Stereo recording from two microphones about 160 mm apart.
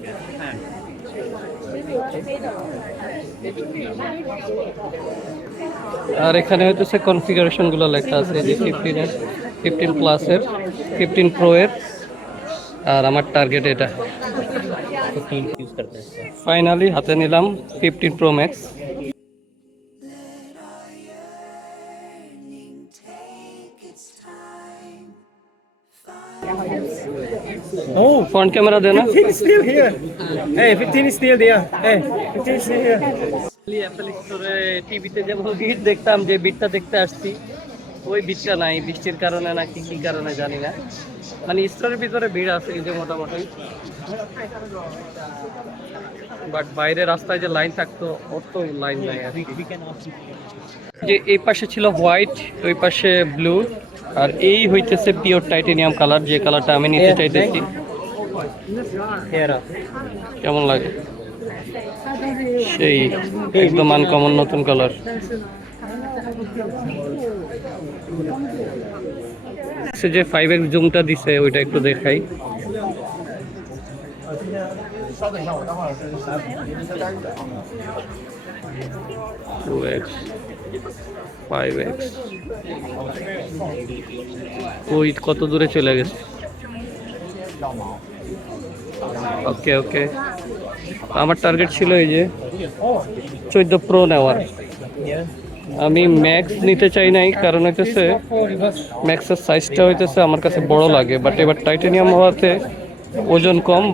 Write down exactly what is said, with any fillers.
আর এখানে হচ্ছে কনফিগারেশন গুলো লেখা আছে যে ফিফটিন এর ফিফটিন প্লাস এর ফিফটিন প্রো এর আর আমার টার্গেট এটা ফাইনালি হাতে নিলাম fifteen pro max Oh, front camera देना. fifteen is still here. Hey, fifteen is still there. Hey, fifteen is still here. Apple Store টিভিতে যে ভিড দেখতাম যে ভিডটা দেখতে আসছি ওই ভিডটা নাই বৃষ্টির কারণে না কি কি কারণে জানি না মানে স্টোরের ভিতরে ভিড় আছে যে মোটামুটি বাট বাইরে রাস্তায় যে লাইন থাকতো অত লাইন নাই যে এই পাশে ছিল হোয়াইট ওই পাশে ব্লু আর এই হইতেছে পিওর টাইটানিয়াম কালার যে কালারটা আমি নিতে চাইতেছি কেমন লাগে সেই একদম আনকমন নতুন কালার যে ফাইভ এর জুমটা দিছে ওইটা একটু দেখাই টু এক্স ফাইভ এক্স ওই কত দূরে চলে গেছে ওকে ওকে আমার টার্গেট ছিল এই যে চোদ্দ প্রো নেওয়ার আমি ম্যাক্স নিতে চাই নাই কারণ হইতেছে ম্যাক্সের সাইজটা হইতেছে আমার কাছে বড় লাগে বাট এবার টাইটানিয়াম হওয়াতে ওজন কম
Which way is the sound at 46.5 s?
10° right (ahead or behind).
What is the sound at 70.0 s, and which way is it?
Speech, 5° left (ahead or behind).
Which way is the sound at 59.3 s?
90° left.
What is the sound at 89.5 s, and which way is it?
Speech, 20° left (ahead or behind).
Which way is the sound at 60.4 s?
10° left (ahead or behind).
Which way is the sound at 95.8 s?
30° left (ahead or behind).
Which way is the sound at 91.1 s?
20° left (ahead or behind).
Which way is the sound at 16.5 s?
10° left (ahead or behind).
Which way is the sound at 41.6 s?
10° right (ahead or behind).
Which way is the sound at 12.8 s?
5° left (ahead or behind).